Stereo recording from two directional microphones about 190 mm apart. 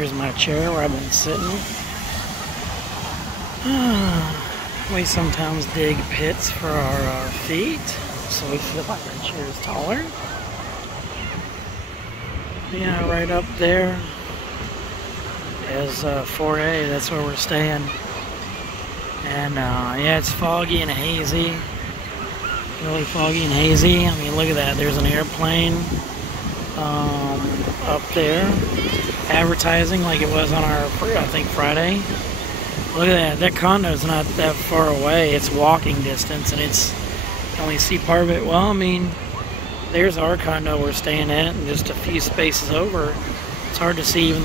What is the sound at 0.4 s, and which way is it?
Speech, 5° left (ahead or behind).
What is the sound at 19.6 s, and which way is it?
Speech, 10° left (ahead or behind).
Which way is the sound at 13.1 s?
15° left (ahead or behind).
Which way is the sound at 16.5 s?
5° left (ahead or behind).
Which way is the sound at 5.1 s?
15° left (ahead or behind).